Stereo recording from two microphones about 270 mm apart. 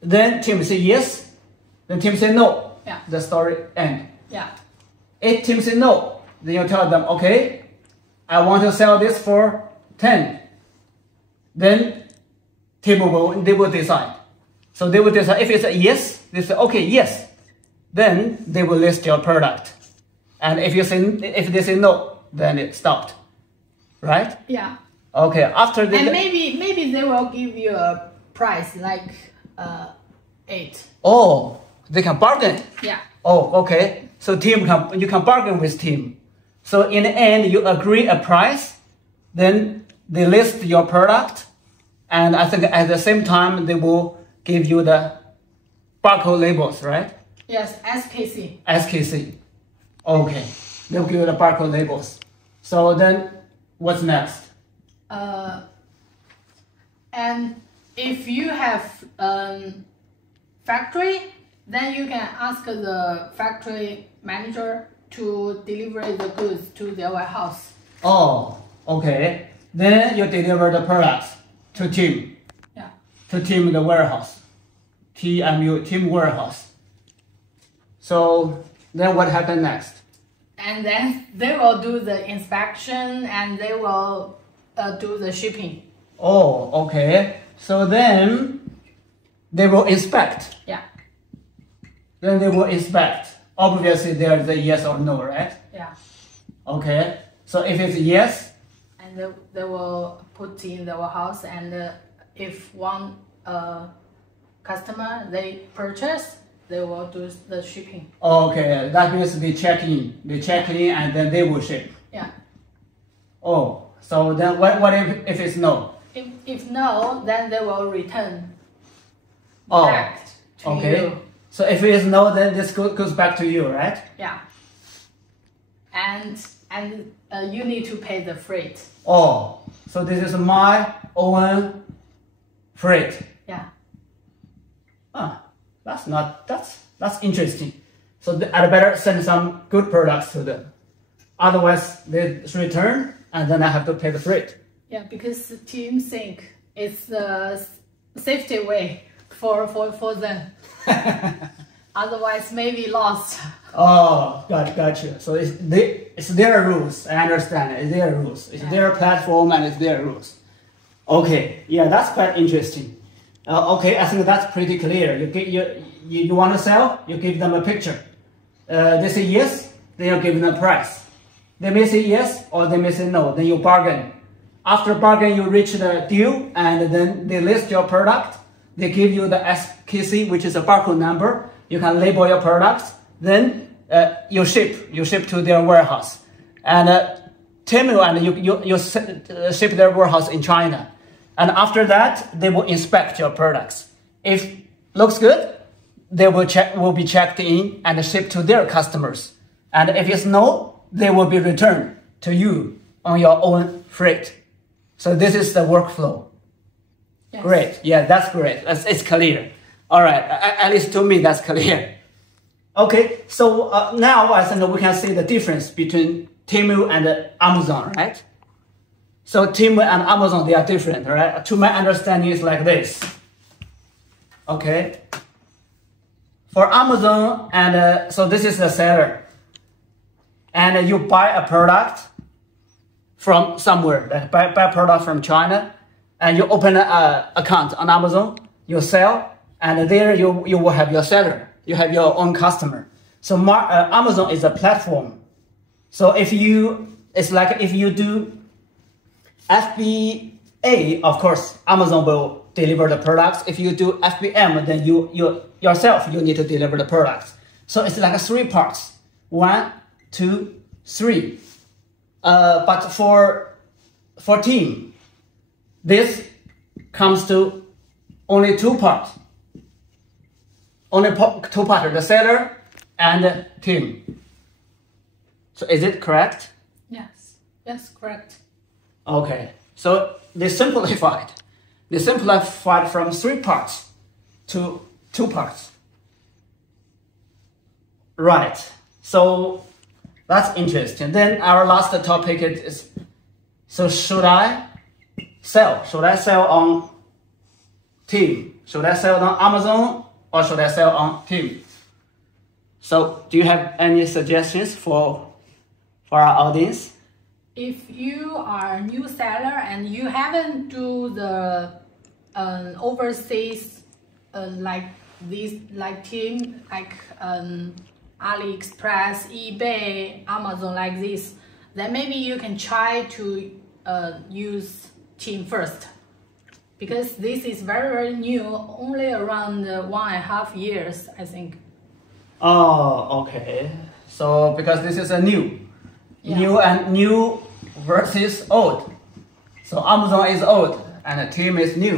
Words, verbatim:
Then Tim say yes. Then Tim say no. Yeah. The story end. Yeah. If Tim say no, then you tell them, okay, I want to sell this for ten. Then Tim will, they will decide. So they will decide. If it's a yes, they say, okay, yes. Then they will list your product. And if you say, if they say no, then it stopped. Right? Yeah. Okay. After the and maybe maybe they will give you a price like uh eight. Oh, they can bargain. Yeah. Oh, okay. So Tim can you can bargain with Tim. So in the end, you agree a price, then they list your product, and I think at the same time they will give you the barcode labels, right? Yes, S K C. S K C. Okay. They'll give you the barcode labels. So then, what's next? Uh, and if you have um factory, then you can ask the factory manager to deliver the goods to their warehouse. Oh, okay. Then you deliver the products to Tim. Yeah. To Tim the warehouse. T M U, Tim warehouse. So then what happened next? And then they will do the inspection and they will uh, do the shipping. Oh, okay. So then they will inspect. Yeah. Then they will inspect. Obviously, there's a yes or no, right? Yeah. Okay. So if it's yes, and they, they will put in the warehouse, and uh, if one uh, customer they purchase, they will do the shipping. Okay, that means they check in, they check in, and then they will ship. Yeah. Oh, so then what? What if if it's no? If if no, then they will return. Oh. Back to okay. You. So if it is no, then this goes back to you, right? Yeah. And and uh, you need to pay the freight. Oh, so this is my own freight. Yeah. Ah, that's not that's that's interesting. So I better send some good products to them. Otherwise, they return, and then I have to pay the freight. Yeah, because Tim think it's the safety way for for for them. Otherwise, maybe lost. Oh, got got you. So it's they, it's their rules. I understand. It's their rules. It's yeah. their platform and it's their rules. Okay, yeah, that's quite interesting. Uh, okay, I think that's pretty clear. You get you you, you want to sell, you give them a picture. Uh, they say yes, then you give them a price. They may say yes or they may say no. Then you bargain. After bargain, you reach the deal and then they list your product. They give you the S K C, which is a barcode number. You can label your products. Then uh, you ship. You ship to their warehouse. And uh, terminal and you, you, you ship their warehouse in China. And after that, they will inspect your products. If looks good, they will check will be checked in and shipped to their customers. And if it's no, they will be returned to you on your own freight. So this is the workflow. Yes. Great. Yeah, that's great. That's, it's clear. All right. At least to me, that's clear. Okay. So uh, now I think we can see the difference between Temu and uh, Amazon, right? So Temu and Amazon, they are different, right? To my understanding, it's like this. Okay. For Amazon, and uh, so this is the seller. And uh, you buy a product from somewhere, like buy, buy a product from China, and you open an account on Amazon, you sell, and there you, you will have your seller. You have your own customer. So Mar uh, Amazon is a platform. So if you, it's like if you do F B A, of course, Amazon will deliver the products. If you do F B M, then you, you yourself, you need to deliver the products. So it's like three parts. One, two, three. Uh, but for, for team, this comes to only two parts. Only two parts, the seller and team. So is it correct? Yes, yes, correct. Okay, so they simplified. They simplified from three parts to two parts. Right, so that's interesting. Then our last topic is, so should I sell? Should I sell on Team? Should I sell on Amazon or should I sell on Team? So do you have any suggestions for, for our audience? If you are a new seller and you haven't do the um, overseas uh, like this, like Team, like um, AliExpress, eBay, Amazon, like this, then maybe you can try to uh, use Team first, because this is very very new, only around uh, one and a half years, I think. Oh, okay. So because this is a new, yeah. new and new versus old. So Amazon is old and Team is new.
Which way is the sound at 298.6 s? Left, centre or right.
Centre.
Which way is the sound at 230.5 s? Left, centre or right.
Centre.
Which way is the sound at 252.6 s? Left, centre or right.
Centre.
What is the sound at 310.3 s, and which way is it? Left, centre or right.
Speech, centre.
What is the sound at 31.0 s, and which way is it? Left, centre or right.
A man's voice, centre.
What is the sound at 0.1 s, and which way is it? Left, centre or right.
Speech, left.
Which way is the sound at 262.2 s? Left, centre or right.
Centre.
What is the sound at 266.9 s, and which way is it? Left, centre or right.
Speech, centre.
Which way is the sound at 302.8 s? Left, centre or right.
Left.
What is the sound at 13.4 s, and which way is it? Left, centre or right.
Speech, centre.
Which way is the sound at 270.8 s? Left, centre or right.
Centre.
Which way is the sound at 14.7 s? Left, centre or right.
Centre.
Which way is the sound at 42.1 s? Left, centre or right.
Centre.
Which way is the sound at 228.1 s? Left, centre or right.
Centre.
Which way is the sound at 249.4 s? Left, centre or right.
Centre.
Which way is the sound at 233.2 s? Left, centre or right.
Left.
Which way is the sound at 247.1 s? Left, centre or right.
Centre.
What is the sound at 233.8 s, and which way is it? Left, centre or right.
A man's voice, centre.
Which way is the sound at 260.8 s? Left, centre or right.
Centre.